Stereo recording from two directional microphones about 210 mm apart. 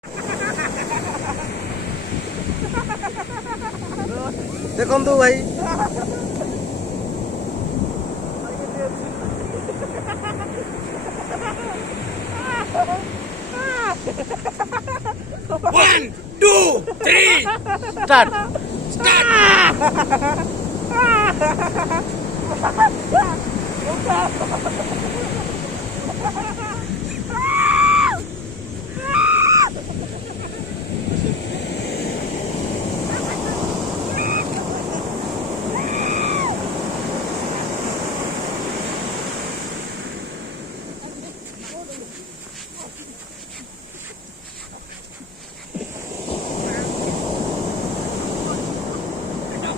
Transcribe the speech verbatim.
ଦେଖନ୍ତୁ ଭାଇ One, two, three, start, start.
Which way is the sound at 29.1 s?
5° right (ahead or behind).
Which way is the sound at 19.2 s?
5° right (ahead or behind).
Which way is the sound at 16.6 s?
45° right (ahead or behind).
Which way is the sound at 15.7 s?
40° right (ahead or behind).